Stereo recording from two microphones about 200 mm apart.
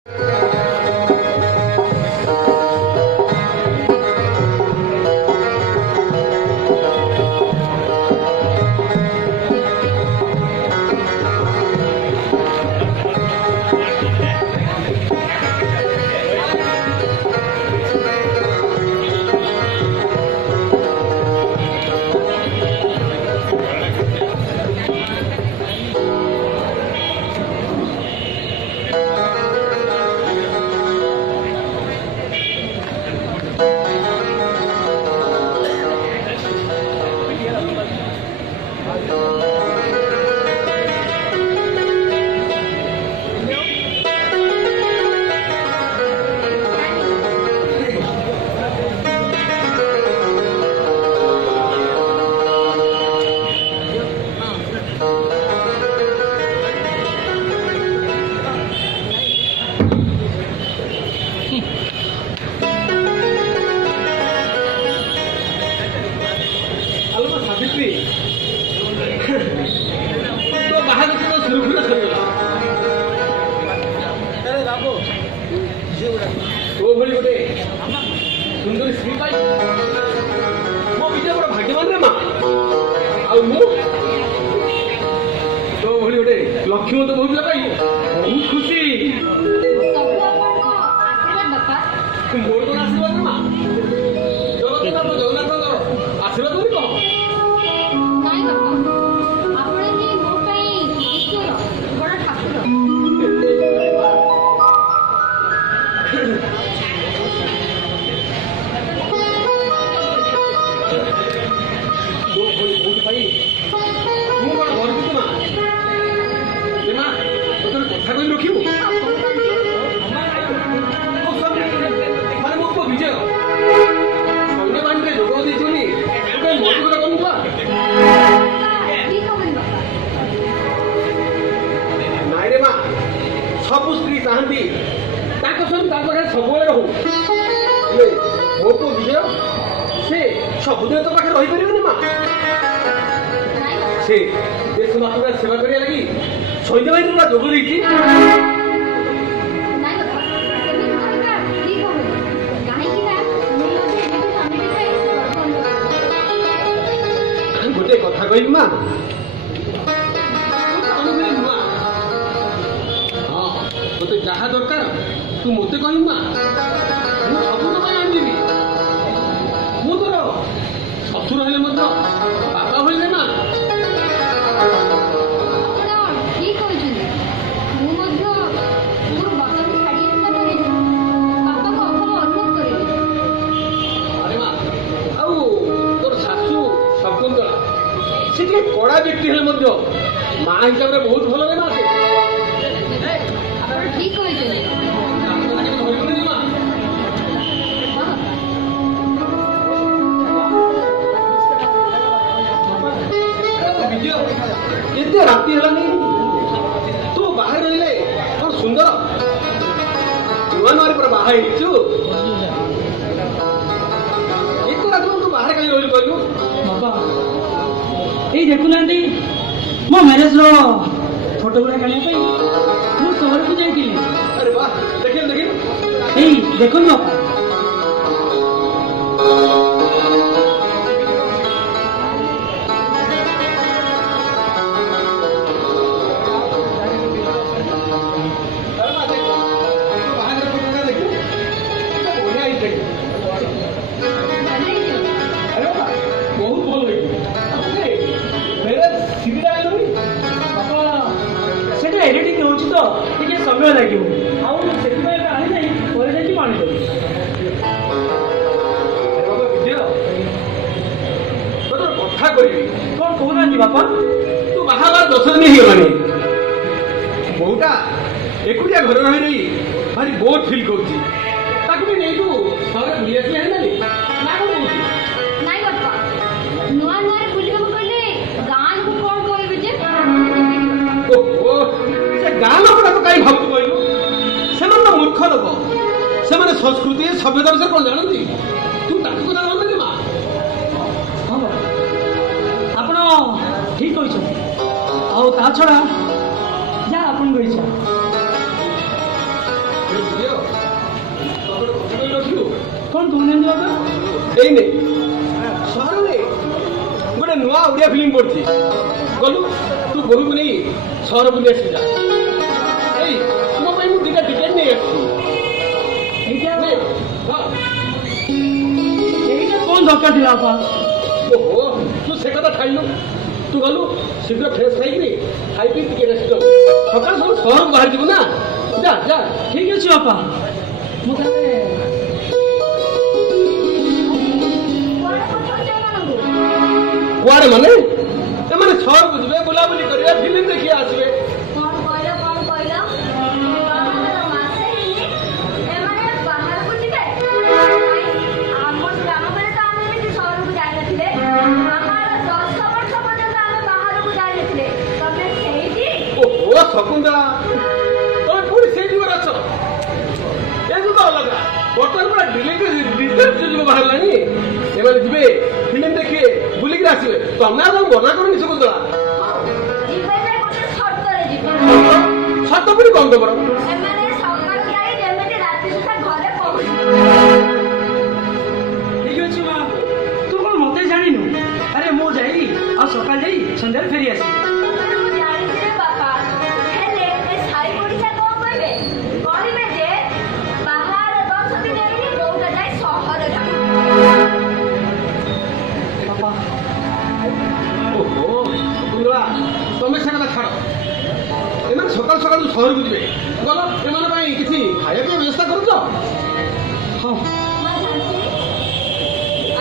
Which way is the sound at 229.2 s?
50° right (ahead or behind).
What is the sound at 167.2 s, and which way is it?
Music, 45° right (ahead or behind).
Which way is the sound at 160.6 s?
45° right (ahead or behind).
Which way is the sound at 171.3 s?
50° right (ahead or behind).